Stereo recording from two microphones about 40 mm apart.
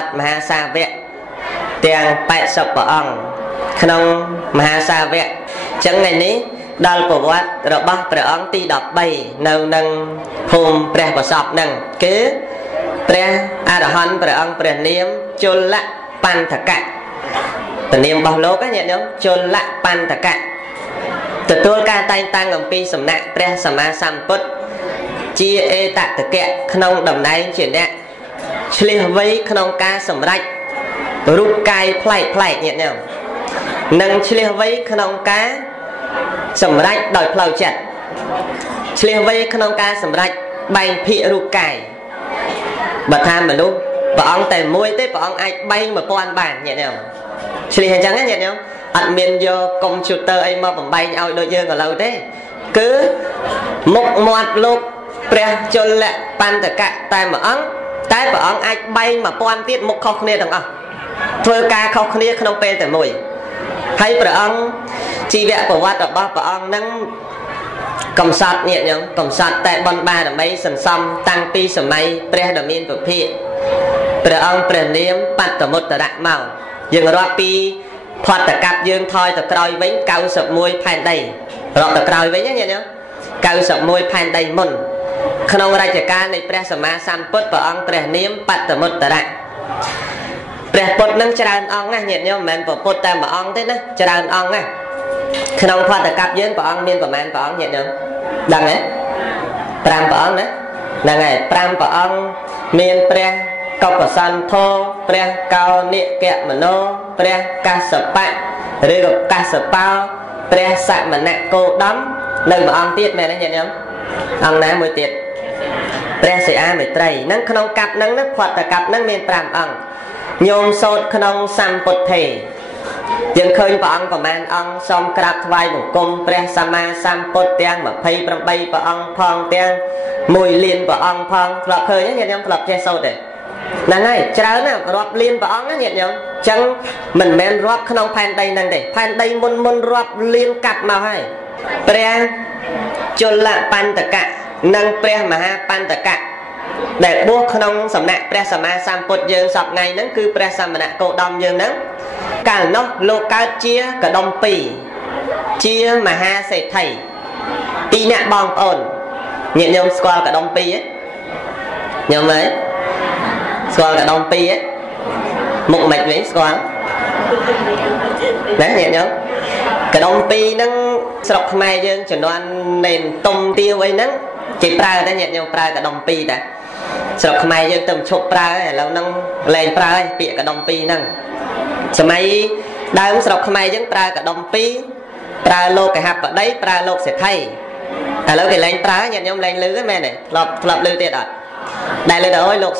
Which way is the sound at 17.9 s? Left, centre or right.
Left.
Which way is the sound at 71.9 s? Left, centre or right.
Left.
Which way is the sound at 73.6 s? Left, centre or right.
Left.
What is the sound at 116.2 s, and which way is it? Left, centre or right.
Music, left.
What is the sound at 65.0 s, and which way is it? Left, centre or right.
A woman's voice, left.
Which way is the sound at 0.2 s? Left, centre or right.
Left.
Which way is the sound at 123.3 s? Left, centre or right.
Left.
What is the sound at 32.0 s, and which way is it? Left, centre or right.
Speech, left.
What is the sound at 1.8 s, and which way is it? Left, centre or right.
A man's voice, left.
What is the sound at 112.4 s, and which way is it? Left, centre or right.
Speech, left.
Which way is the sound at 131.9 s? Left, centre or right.
Left.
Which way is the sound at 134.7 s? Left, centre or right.
Left.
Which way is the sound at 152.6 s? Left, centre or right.
Left.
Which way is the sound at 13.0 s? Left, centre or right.
Left.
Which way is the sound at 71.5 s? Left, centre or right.
Left.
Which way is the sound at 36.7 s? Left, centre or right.
Left.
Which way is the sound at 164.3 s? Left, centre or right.
Left.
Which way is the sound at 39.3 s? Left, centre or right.
Left.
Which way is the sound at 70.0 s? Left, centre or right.
Left.